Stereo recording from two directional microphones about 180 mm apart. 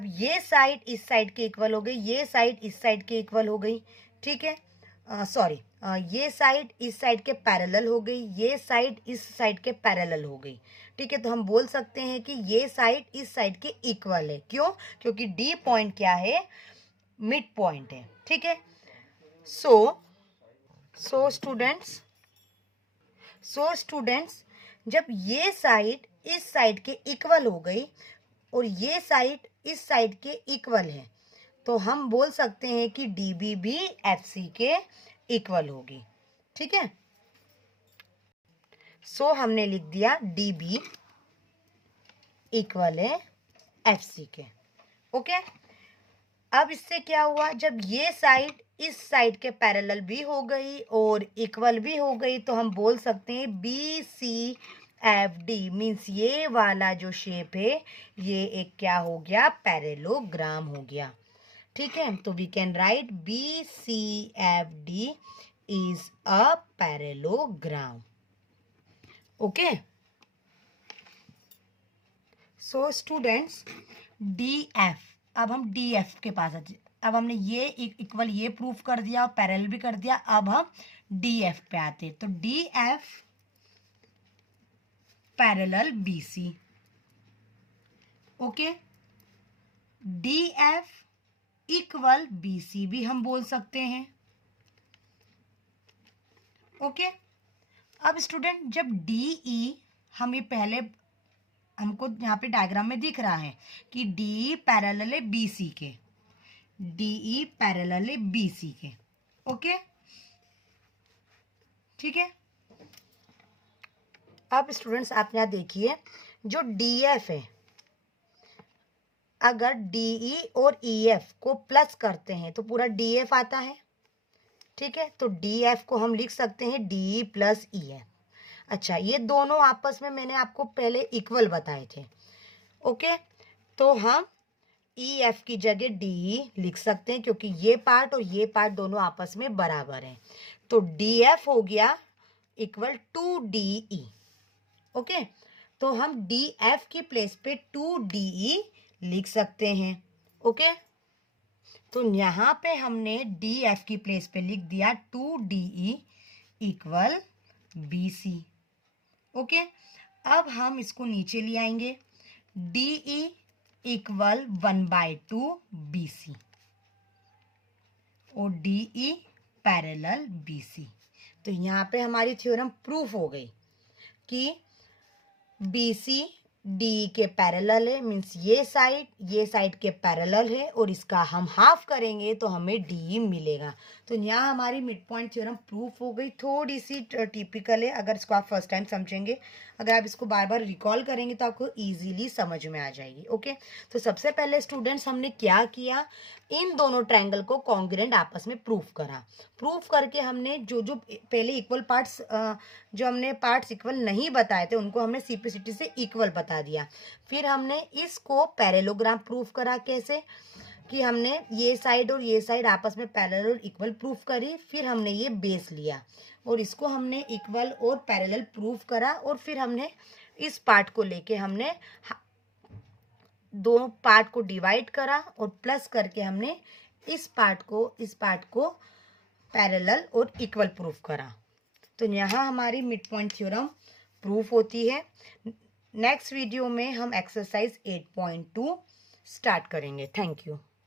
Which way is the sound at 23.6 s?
5° left (ahead or behind).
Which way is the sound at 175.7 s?
30° left (ahead or behind).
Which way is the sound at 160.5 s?
45° left (ahead or behind).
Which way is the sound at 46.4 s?
5° left (ahead or behind).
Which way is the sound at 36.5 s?
20° left (ahead or behind).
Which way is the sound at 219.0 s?
15° left (ahead or behind).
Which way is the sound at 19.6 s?
Centre (ahead or behind).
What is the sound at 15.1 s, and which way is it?
A woman's voice, 5° right (ahead or behind).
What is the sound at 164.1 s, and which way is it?
Speech, 45° left (ahead or behind).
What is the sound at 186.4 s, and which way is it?
A woman's voice, 10° left (ahead or behind).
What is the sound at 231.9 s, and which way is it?
Speech, 5° left (ahead or behind).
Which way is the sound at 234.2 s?
10° left (ahead or behind).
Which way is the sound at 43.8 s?
25° left (ahead or behind).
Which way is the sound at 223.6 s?
5° left (ahead or behind).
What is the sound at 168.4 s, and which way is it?
Speech, 45° left (ahead or behind).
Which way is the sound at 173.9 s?
25° left (ahead or behind).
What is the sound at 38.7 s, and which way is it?
A woman's voice, 5° right (ahead or behind).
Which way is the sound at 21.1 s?
5° right (ahead or behind).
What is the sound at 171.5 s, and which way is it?
Speech, 35° left (ahead or behind).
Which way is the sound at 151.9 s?
30° left (ahead or behind).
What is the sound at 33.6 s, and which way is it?
A woman's voice, centre (ahead or behind).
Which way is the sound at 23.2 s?
10° right (ahead or behind).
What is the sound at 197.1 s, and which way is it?
A woman's voice, 25° left (ahead or behind).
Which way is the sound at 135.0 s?
30° left (ahead or behind).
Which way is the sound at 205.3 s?
20° left (ahead or behind).